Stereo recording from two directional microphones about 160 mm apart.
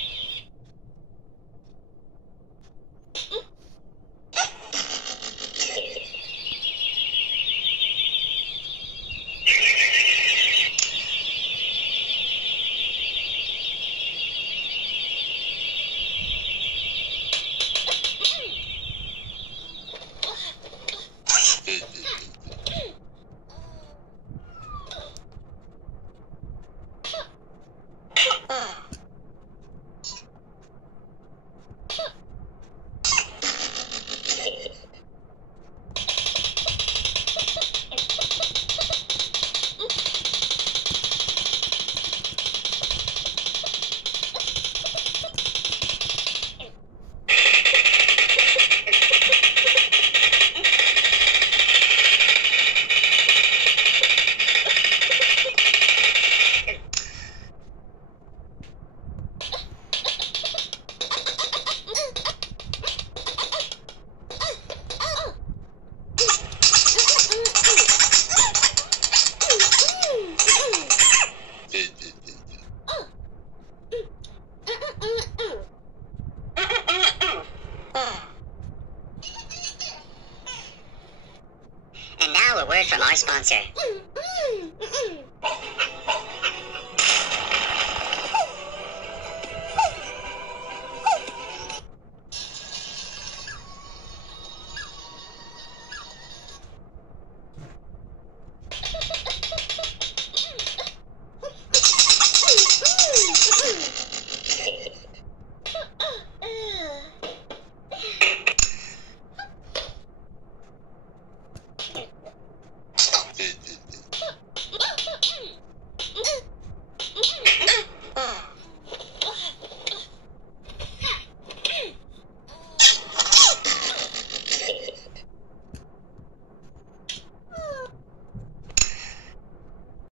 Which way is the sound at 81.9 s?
15° right (ahead or behind).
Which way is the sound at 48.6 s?
20° right (ahead or behind).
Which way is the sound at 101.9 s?
20° right (ahead or behind).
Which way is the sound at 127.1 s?
40° left (ahead or behind).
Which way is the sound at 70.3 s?
15° right (ahead or behind).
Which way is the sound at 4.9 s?
20° right (ahead or behind).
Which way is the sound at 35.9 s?
35° left (ahead or behind).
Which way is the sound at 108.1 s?
10° right (ahead or behind).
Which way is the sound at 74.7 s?
35° left (ahead or behind).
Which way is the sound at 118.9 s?
35° left (ahead or behind).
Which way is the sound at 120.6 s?
45° left (ahead or behind).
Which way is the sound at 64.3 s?
40° left (ahead or behind).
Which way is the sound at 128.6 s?
15° right (ahead or behind).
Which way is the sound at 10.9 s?
35° left (ahead or behind).